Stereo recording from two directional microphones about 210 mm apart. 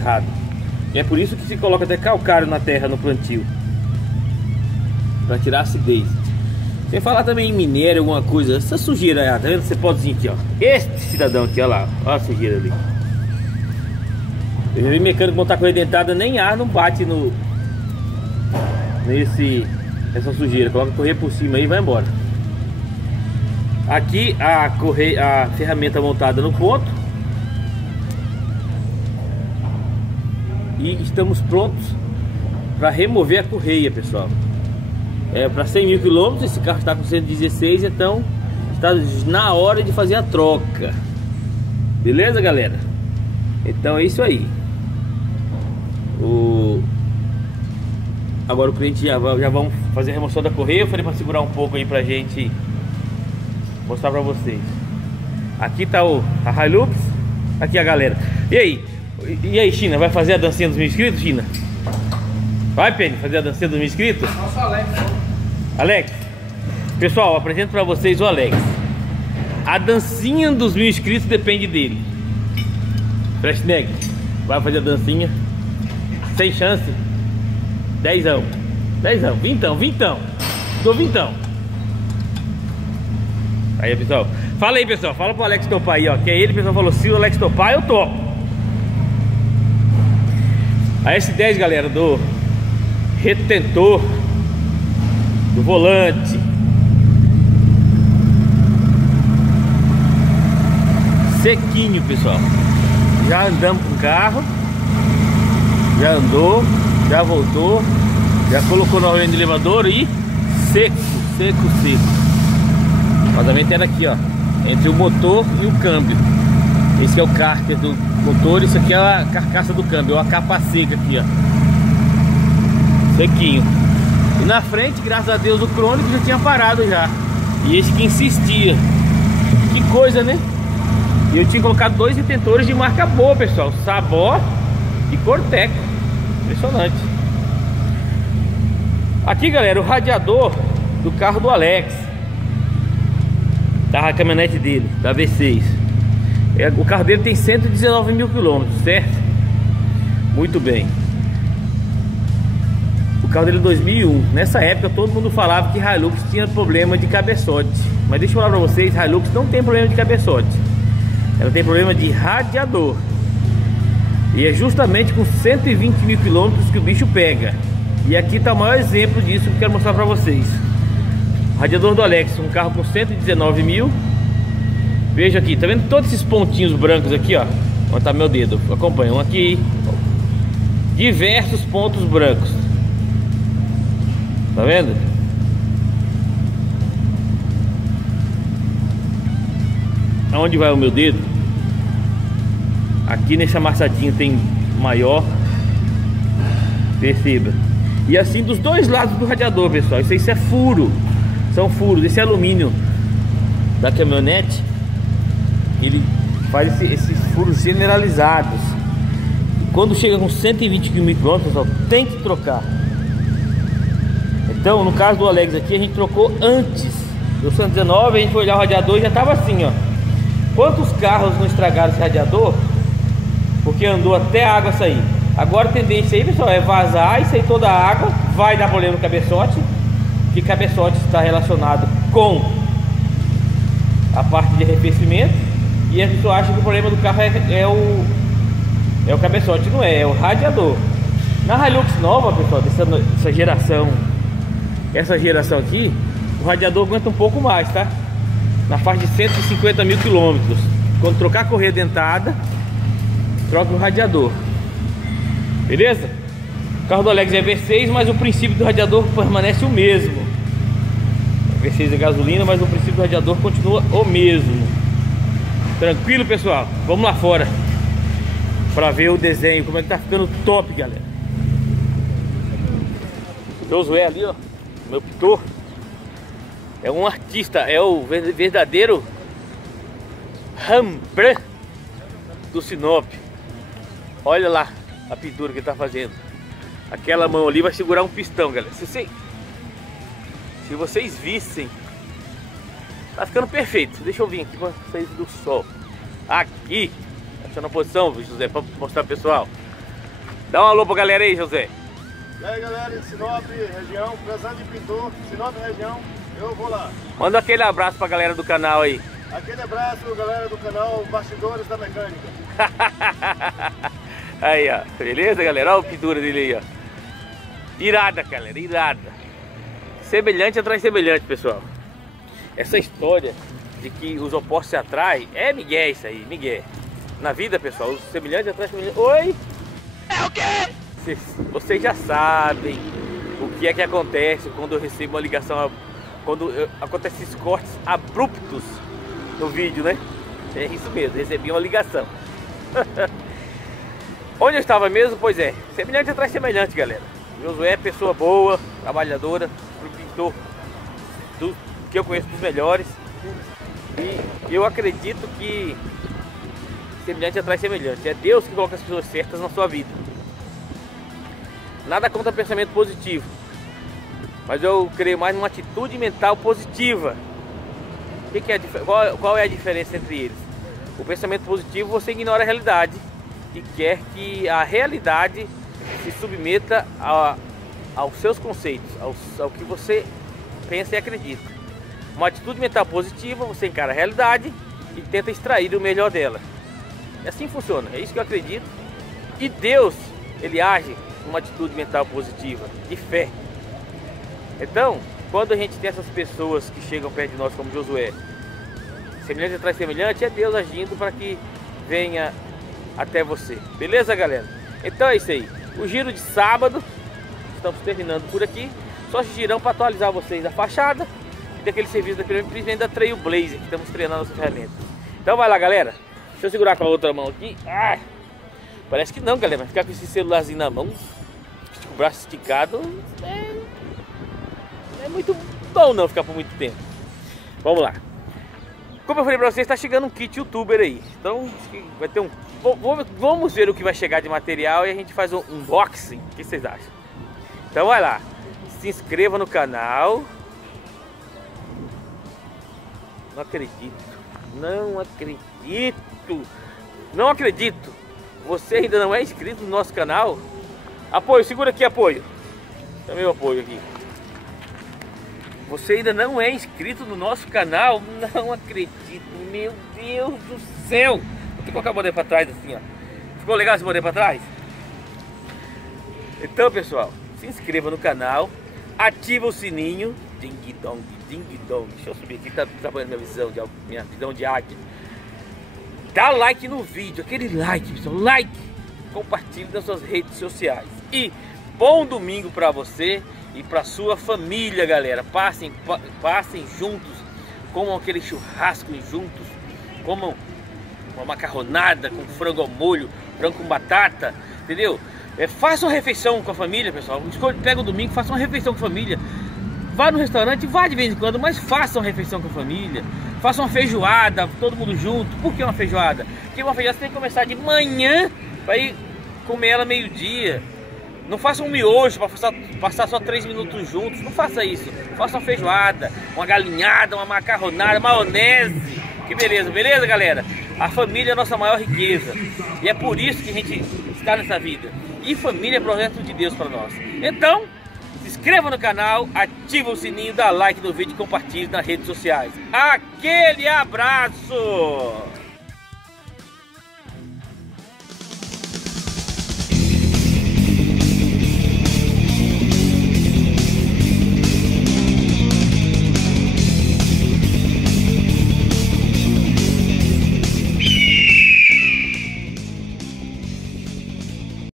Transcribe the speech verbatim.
errado. E é por isso que se coloca até calcário na terra no plantio, para tirar a acidez. Sem falar também em minério, alguma coisa. Essa sujeira aí, tá vendo? Você pode vir aqui, ó. Este cidadão aqui, ó lá. Olha a sujeira ali. Eu já vi mecânico montar correia dentada, nem ar não bate no nesse essa sujeira. Coloca a correia por cima aí e vai embora. Aqui a correia, a ferramenta montada no ponto. E estamos prontos para remover a correia, pessoal. É para cem mil quilômetros, esse carro está com cento e dezesseis, então está na hora de fazer a troca. Beleza, galera? Então é isso aí. O... Agora o cliente já, já vão fazer a remoção da correia. Eu falei para segurar um pouco aí pra gente mostrar para vocês. Aqui tá o, a Hilux, aqui a galera. E aí? E aí, China, vai fazer a dancinha dos mil inscritos, China? Vai, Penny, fazer a dancinha dos mil inscritos? Nossa, Alex. Alex, pessoal, apresento para vocês o Alex. A dancinha dos mil inscritos depende dele. Freshneck, vai fazer a dancinha. Sem chance. Dezão. Dezão, vintão, vintão. Dou vintão. Aí, pessoal. Fala aí, pessoal. Fala pro Alex topar aí, ó. Que é ele, o pessoal falou, se o Alex topar, eu topo. A S dez, galera, do retentor do volante, sequinho, pessoal. Já andamos com o carro, já andou, já voltou, já colocou na ordem do elevador e seco, seco, seco. O vazamento era aqui, ó, entre o motor e o câmbio. Esse é o cárter do motor, isso aqui é a carcaça do câmbio, a capa seca aqui, ó. Sequinho. E na frente, graças a Deus, o crônico já tinha parado já. E esse que insistia. Que coisa, né? E eu tinha colocado dois retentores de marca boa, pessoal. Sabó e Corteco. Impressionante. Aqui, galera, o radiador do carro do Alex. Tá a caminhonete dele, da V seis. É, o carro dele tem cento e dezenove mil quilômetros, certo? Muito bem. O carro dele é dois mil e um. Nessa época todo mundo falava que Hilux tinha problema de cabeçote. Mas deixa eu falar pra vocês, Hilux não tem problema de cabeçote. Ela tem problema de radiador. E é justamente com cento e vinte mil quilômetros que o bicho pega. E aqui tá o maior exemplo disso que eu quero mostrar pra vocês. Radiador do Alex, um carro com cento e dezenove mil. Veja aqui, tá vendo todos esses pontinhos brancos aqui, ó? Onde tá meu dedo? Acompanha, um aqui. Diversos pontos brancos. Tá vendo? Aonde vai o meu dedo? Aqui nesse amassadinho tem maior. Perceba. E assim dos dois lados do radiador, pessoal. Isso, isso é furo. São furos. Esse alumínio da caminhonete, ele faz esse, esses furos generalizados. E quando chega com cento e vinte mil quilômetros, pessoal, tem que trocar. Então, no caso do Alex aqui, a gente trocou antes do cento e dezenove. A gente foi olhar o radiador e já estava assim, ó. Quantos carros não estragaram esse radiador porque andou até a água sair? Agora a tendência aí, pessoal, é vazar e sair toda a água. Vai dar problema no cabeçote, que cabeçote está relacionado com a parte de arrefecimento. E a pessoa acha que o problema do carro é, é, o, é o cabeçote. Não é, é o radiador. Na Hilux nova, pessoal, dessa, dessa geração, essa geração aqui, o radiador aguenta um pouco mais, tá? Na faixa de cento e cinquenta mil quilômetros. Quando trocar a correia dentada, troca o radiador. Beleza? O carro do Alex é V seis, mas o princípio do radiador permanece o mesmo. V seis é gasolina, mas o princípio do radiador continua o mesmo. Tranquilo, pessoal? Vamos lá fora para ver o desenho, como é que tá ficando top, galera. Josué ali, ó, meu pitor. É um artista, é o verdadeiro Rembrandt do Sinop. Olha lá a pintura que ele tá fazendo. Aquela mão ali vai segurar um pistão, galera. Se, se, se vocês vissem Tá ficando perfeito. Deixa eu vir aqui com a saída do sol. Aqui. Achando a posição, José, pra mostrar pro pessoal. Dá um alô pra galera aí, José. E aí, galera de Sinop, região, precisando de pintor, Sinop, região, eu vou lá. Manda aquele abraço pra galera do canal aí. Aquele abraço, galera do canal Bastidores da Mecânica. Aí, ó. Beleza, galera? Olha a pintura dele aí, ó. Irada, galera, irada. Semelhante atrás semelhante, pessoal. Essa história de que os opostos se atraem é migué isso aí, migué. Na vida, pessoal, os semelhantes atrás semelhante. Oi? É o quê? Vocês, vocês já sabem o que é que acontece quando eu recebo uma ligação, quando eu, acontece esses cortes abruptos no vídeo, né? É isso mesmo, recebi uma ligação. Onde eu estava mesmo? Pois é, semelhante atrás semelhante, galera. Josué é pessoa boa, trabalhadora, pintor do que eu conheço dos melhores. E eu acredito que semelhante atrai semelhante. É Deus que coloca as pessoas certas na sua vida. Nada contra pensamento positivo, mas eu creio mais numa atitude mental positiva. Que que é a, qual, qual é a diferença entre eles? O pensamento positivo, você ignora a realidade e quer que a realidade se submeta a, aos seus conceitos, ao, ao que você pensa e acredita. Uma atitude mental positiva, você encara a realidade e tenta extrair o melhor dela. E assim funciona, é isso que eu acredito. E Deus, Ele age numa atitude mental positiva, de fé. Então, quando a gente tem essas pessoas que chegam perto de nós como Josué, semelhante atrás semelhante, é Deus agindo para que venha até você. Beleza, galera? Então é isso aí. O giro de sábado, estamos terminando por aqui. Só esse girão para atualizar vocês da fachada e daquele serviço da principalmente da Trailblazer, que estamos treinando as ferramentas. Então vai lá, galera. Deixa eu segurar com a outra mão aqui. Ah, parece que não, galera. Vai ficar com esse celularzinho na mão, com o braço esticado, é, é muito bom não ficar por muito tempo. Vamos lá. Como eu falei pra vocês, está chegando um kit youtuber aí. Então vai ter um... Vamos ver o que vai chegar de material e a gente faz um unboxing. O que vocês acham? Então vai lá. Se inscreva no canal. Não acredito. Não acredito. Não acredito. Você ainda não é inscrito no nosso canal? Apoio, segura aqui, apoio. Também o apoio aqui. Você ainda não é inscrito no nosso canal? Não acredito. Meu Deus do céu. Vou colocar o modelo para trás assim, ó. Ficou legal esse modelo para trás? Então, pessoal, se inscreva no canal. Ativa o sininho. Ding dong, ding dong. Deixa eu subir aqui, tá trabalhando minha visão de, minha visão de águia. Dá like no vídeo, aquele like, pessoal, like. Compartilhe nas suas redes sociais. E bom domingo para você e para sua família, galera. Passem, passem juntos, comam aquele churrasco juntos, comam uma macarronada com frango ao molho, frango com batata, entendeu? É, faça uma refeição com a família, pessoal. Escolha, pega o domingo, faça uma refeição com a família. Vá no restaurante, vá de vez em quando, mas faça uma refeição com a família. Faça uma feijoada, todo mundo junto. Por que uma feijoada? Porque uma feijoada você tem que começar de manhã para ir comer ela meio-dia. Não faça um miojo para passar, passar só três minutos juntos. Não faça isso. Faça uma feijoada, uma galinhada, uma macarronada, maionese. Que beleza, beleza, galera? A família é a nossa maior riqueza. E é por isso que a gente está nessa vida. E família é projeto de Deus para nós. Então, se inscreva no canal, ativa o sininho, dá like no vídeo e compartilhe nas redes sociais. Aquele abraço!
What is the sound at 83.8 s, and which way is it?
A man's voice, 5° right (ahead or behind).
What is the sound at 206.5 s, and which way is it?
Speech, 15° left (ahead or behind).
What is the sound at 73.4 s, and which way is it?
A man's voice, 10° left (ahead or behind).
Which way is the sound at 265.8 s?
Centre (ahead or behind).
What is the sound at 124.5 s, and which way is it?
Speech, 20° left (ahead or behind).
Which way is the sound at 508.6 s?
5° left (ahead or behind).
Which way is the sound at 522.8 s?
Centre (ahead or behind).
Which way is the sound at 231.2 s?
Centre (ahead or behind).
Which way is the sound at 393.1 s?
5° left (ahead or behind).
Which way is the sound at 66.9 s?
5° left (ahead or behind).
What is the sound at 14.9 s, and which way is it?
Speech, 10° left (ahead or behind).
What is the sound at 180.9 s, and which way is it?
Speech, 5° left (ahead or behind).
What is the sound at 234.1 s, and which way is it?
Speech, centre (ahead or behind).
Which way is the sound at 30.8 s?
20° left (ahead or behind).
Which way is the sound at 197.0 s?
10° left (ahead or behind).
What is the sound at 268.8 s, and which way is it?
Speech, 10° left (ahead or behind).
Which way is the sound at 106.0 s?
15° left (ahead or behind).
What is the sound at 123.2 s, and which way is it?
Speech, 35° left (ahead or behind).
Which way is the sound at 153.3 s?
10° left (ahead or behind).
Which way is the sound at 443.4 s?
5° left (ahead or behind).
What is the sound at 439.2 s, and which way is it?
Speech, centre (ahead or behind).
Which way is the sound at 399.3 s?
5° left (ahead or behind).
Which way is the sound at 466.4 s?
5° left (ahead or behind).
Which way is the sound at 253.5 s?
15° left (ahead or behind).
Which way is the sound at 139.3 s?
5° left (ahead or behind).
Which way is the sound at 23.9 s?
5° left (ahead or behind).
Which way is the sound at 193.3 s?
10° left (ahead or behind).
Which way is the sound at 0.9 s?
15° left (ahead or behind).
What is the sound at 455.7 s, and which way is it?
Speech, 5° left (ahead or behind).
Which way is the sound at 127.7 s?
35° left (ahead or behind).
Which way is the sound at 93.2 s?
Centre (ahead or behind).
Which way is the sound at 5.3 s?
15° left (ahead or behind).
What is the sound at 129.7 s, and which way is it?
Speech, 20° left (ahead or behind).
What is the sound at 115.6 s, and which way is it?
Speech, 20° left (ahead or behind).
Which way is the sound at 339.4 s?
10° left (ahead or behind).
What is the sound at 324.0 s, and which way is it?
Speech, 5° left (ahead or behind).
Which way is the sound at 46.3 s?
20° left (ahead or behind).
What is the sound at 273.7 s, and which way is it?
Speech, 20° left (ahead or behind).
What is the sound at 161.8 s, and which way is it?
Speech, 15° left (ahead or behind).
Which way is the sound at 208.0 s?
15° left (ahead or behind).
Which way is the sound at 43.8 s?
15° left (ahead or behind).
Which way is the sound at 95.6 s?
Centre (ahead or behind).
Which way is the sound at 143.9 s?
Centre (ahead or behind).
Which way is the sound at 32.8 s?
15° left (ahead or behind).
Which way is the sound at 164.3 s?
15° left (ahead or behind).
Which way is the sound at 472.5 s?
Centre (ahead or behind).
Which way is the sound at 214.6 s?
20° left (ahead or behind).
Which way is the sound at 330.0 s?
Centre (ahead or behind).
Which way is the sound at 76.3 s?
15° left (ahead or behind).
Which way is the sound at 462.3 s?
Centre (ahead or behind).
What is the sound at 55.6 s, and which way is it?
Speech, 5° left (ahead or behind).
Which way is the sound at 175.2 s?
Centre (ahead or behind).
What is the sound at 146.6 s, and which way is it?
Speech, 10° left (ahead or behind).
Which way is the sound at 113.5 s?
25° left (ahead or behind).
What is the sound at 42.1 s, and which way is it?
Speech, 15° left (ahead or behind).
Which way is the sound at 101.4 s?
20° left (ahead or behind).